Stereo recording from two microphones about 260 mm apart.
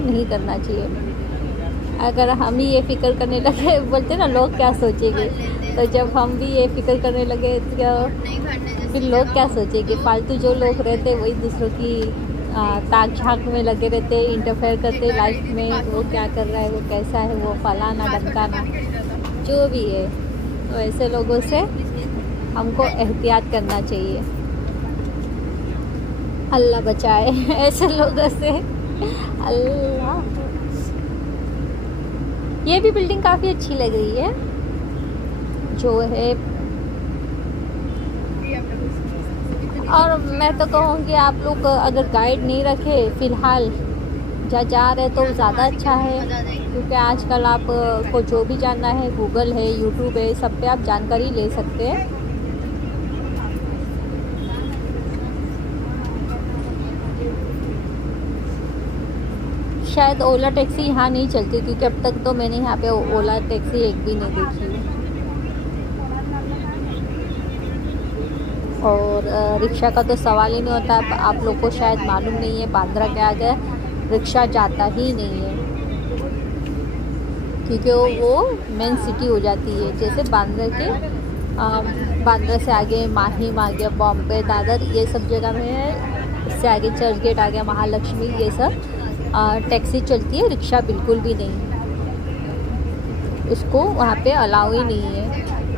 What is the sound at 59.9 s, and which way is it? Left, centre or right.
A woman's voice, centre.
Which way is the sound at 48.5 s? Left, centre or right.
Centre.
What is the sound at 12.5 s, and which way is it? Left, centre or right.
A woman's voice, centre.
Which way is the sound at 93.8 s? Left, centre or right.
Left.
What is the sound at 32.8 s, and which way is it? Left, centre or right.
A woman's voice, left.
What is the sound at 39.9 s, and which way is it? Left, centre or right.
A woman's voice, left.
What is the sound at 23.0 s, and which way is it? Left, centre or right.
A woman's voice, left.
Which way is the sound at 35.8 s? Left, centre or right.
Left.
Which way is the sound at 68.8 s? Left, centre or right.
Left.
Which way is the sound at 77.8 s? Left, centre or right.
Centre.